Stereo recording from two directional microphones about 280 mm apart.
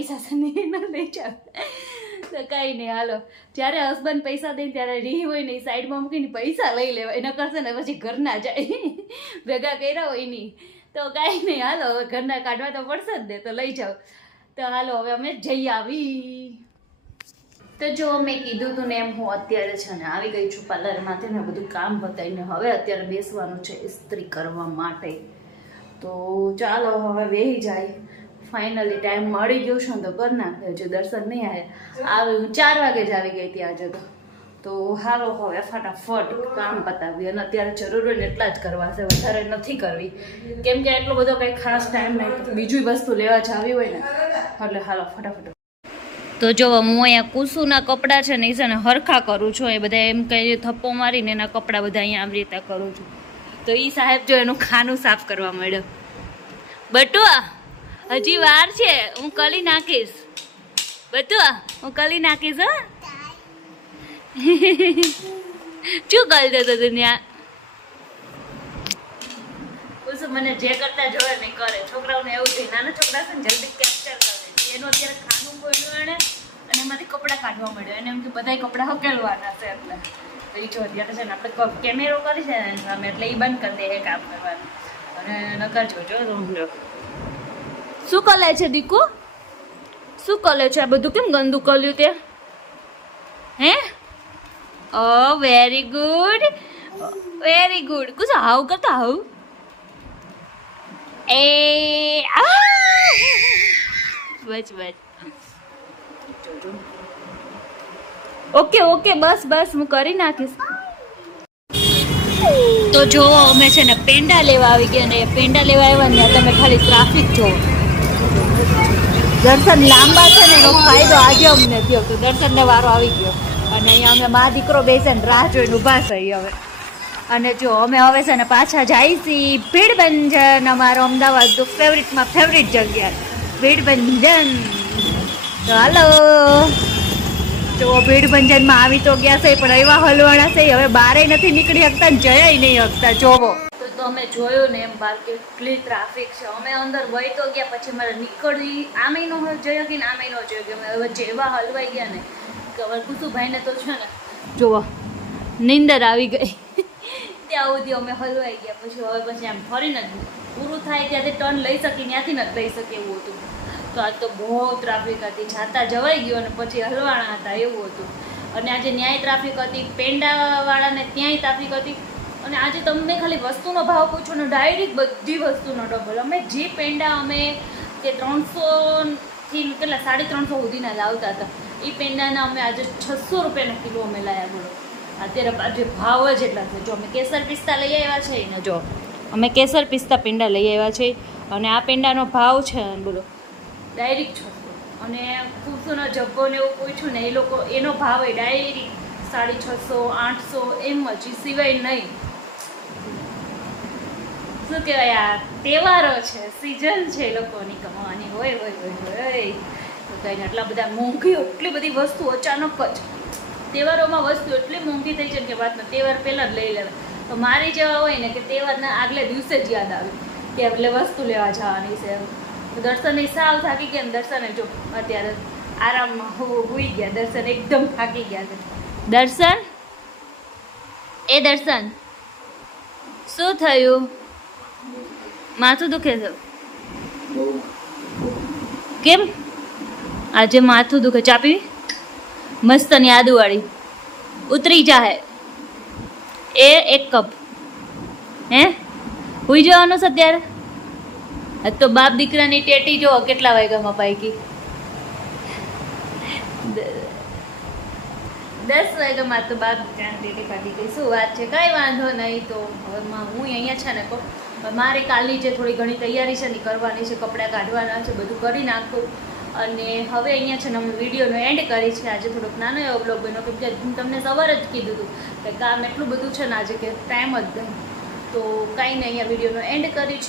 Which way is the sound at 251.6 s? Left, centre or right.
Centre.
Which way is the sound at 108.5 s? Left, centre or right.
Centre.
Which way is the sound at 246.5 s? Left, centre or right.
Centre.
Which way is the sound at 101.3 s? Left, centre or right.
Centre.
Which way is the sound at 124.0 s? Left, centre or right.
Centre.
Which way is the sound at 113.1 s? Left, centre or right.
Left.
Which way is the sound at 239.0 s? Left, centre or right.
Centre.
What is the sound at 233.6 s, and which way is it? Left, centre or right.
A woman's voice, centre.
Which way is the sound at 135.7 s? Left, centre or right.
Centre.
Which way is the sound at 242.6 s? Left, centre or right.
Centre.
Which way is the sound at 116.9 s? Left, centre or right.
Centre.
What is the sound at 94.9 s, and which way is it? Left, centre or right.
A woman's voice, centre.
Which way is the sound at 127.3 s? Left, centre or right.
Centre.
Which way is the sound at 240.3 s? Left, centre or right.
Centre.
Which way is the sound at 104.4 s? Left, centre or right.
Centre.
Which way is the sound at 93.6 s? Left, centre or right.
Centre.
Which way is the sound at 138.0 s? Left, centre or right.
Centre.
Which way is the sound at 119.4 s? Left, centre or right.
Centre.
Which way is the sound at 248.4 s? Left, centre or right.
Centre.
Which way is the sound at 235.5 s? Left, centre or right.
Centre.